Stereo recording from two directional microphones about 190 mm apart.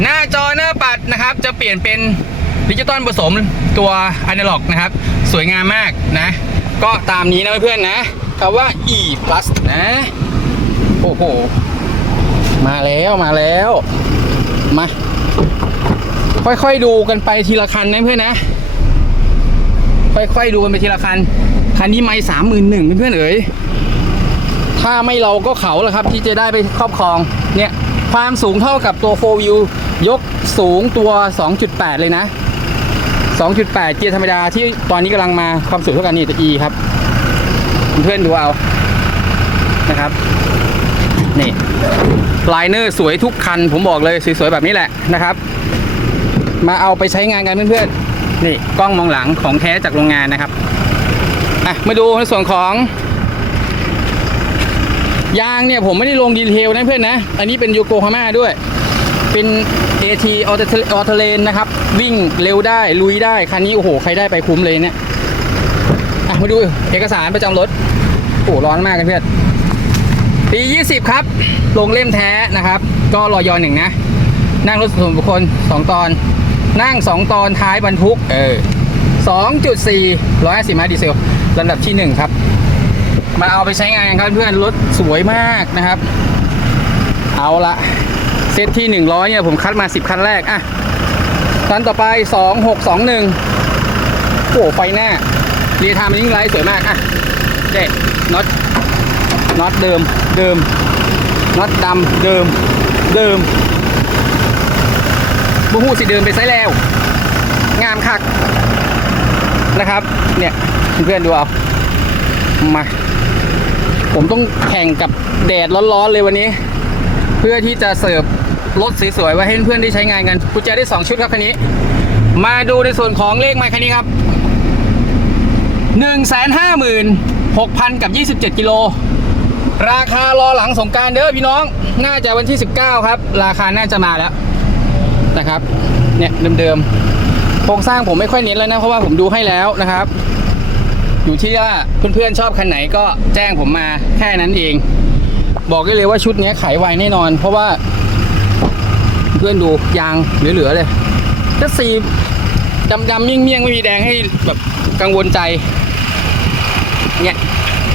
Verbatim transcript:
หน้าจอหน้าปัดนะครับจะเปลี่ยนเป็นดิจิตอลผสมตัวอนาล็อกนะครับสวยงามมากนะก็ตามนี้นะเพื่อนๆนะคำว่า E plus นะโอ้โหมาแล้วมาแล้วมาค่อยๆดูกันไปทีละคันนะเพื่อนนะค่อยๆดูกันไปทีละคันคันนี้ไม่สามหมื่นหนึ่งเพื่อนๆเอ๋ยถ้าไม่เราก็เขาแหละครับที่จะได้ไปครอบครองเนี่ยความสูงเท่ากับตัว โฟร์ วิว ยกสูงตัว สองจุดแปด เลยนะ สองจุดแปด เกียร์ธรรมดาที่ตอนนี้กำลังมาความสูงเท่ากันนี่ตัว E ครับเพื่อนดูเอานะครับนี่ไลเนอร์สวยทุกคันผมบอกเลยสวยๆแบบนี้แหละนะครับมาเอาไปใช้งานกันเพื่อนๆนี่กล้องมองหลังของแท้จากโรงงานนะครับอ่ะมาดูในส่วนของยางเนี่ยผมไม่ได้ลงดีเทลนะเพื่อนนะอันนี้เป็นโยโกฮาม่าด้วยเป็น เอ ที ออโตเลนนะครับวิ่งเร็วได้ลุยได้คันนี้โอ้โหใครได้ไปคุ้มเลยเนี่ยอ่ะมาดูเอกสารประจำรถโอ้ร้อนมากกันเพื่อนปียี่สิบครับลงเล่มแท้นะครับก็รอยอหนึ่งนะนั่งรถส่วนบุคคลสองตอนนั่งสองตอนท้ายบรรทุกเออ สองจุดสี่ หนึ่งร้อยห้าสิบม้าดีเซลลำดับที่หนึ่งครับมาเอาไปใช้งานกันครับเพื่อนรถสวยมากนะครับเอาละเซตที่หนึ่งร้อยเนี่ยผมคัดมาสิบคันแรกอ่ะคันต่อไปสองหกสองหนึ่งโอ้ไฟหน้าเรียทามันยิ่งไลท์สวยมากอ่ะเด็ดน็อตน็อตเดิมเดิมน็อตดำเดิมเดิมบูฮูสิเดิมไปไซส์แล้วงามคักนะครับเนี่ยเพื่อนดูเอามาผมต้องแข่งกับแดดร้อนๆเลยวันนี้เพื่อที่จะเสิร์ฟรถสวยๆไว้ให้เพื่อนได้ใช้งานกันกุญแจได้สองชุดครับคันนี้มาดูในส่วนของเลขไมล์คันนี้ครับ หนึ่งแสนห้าหมื่นหกพัน กับยี่สิบเจ็ดกิโลราคารอหลังสงกรานต์เด้อพี่น้องน่าจะวันที่สิบเก้าครับราคาน่าจะมาแล้วนะครับเนี่ยเดิมๆโครงสร้างผมไม่ค่อยเน้นแล้วนะเพราะว่าผมดูให้แล้วนะครับอยู่ที่ว่าเพื่อนๆชอบคันไหนก็แจ้งผมมาแค่นั้นเองบอกได้เลยว่าชุดนี้ขายไวแน่นอนเพราะว่าเพื่อนดูยางเหลือๆเลยถ้าสีดำๆเมี่ยงๆไม่มีแดงให้แบบกังวลใจเนี่ย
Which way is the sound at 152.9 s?
30° right (ahead or behind).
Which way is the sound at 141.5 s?
25° right (ahead or behind).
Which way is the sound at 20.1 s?
45° right (ahead or behind).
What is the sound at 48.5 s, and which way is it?
Speech, 10° left (ahead or behind).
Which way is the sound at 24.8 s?
25° right (ahead or behind).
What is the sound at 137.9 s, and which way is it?
Speech, 15° right (ahead or behind).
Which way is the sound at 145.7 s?
25° right (ahead or behind).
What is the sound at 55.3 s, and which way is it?
Speech, 25° left (ahead or behind).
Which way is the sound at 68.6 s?
20° left (ahead or behind).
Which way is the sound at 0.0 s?
Centre (ahead or behind).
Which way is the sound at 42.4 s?
5° left (ahead or behind).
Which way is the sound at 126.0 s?
40° right (ahead or behind).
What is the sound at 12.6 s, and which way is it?
Speech, 25° right (ahead or behind).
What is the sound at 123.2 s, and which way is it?
A man's voice, 35° right (ahead or behind).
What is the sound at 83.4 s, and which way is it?
Speech, 20° left (ahead or behind).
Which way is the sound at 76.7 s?
20° left (ahead or behind).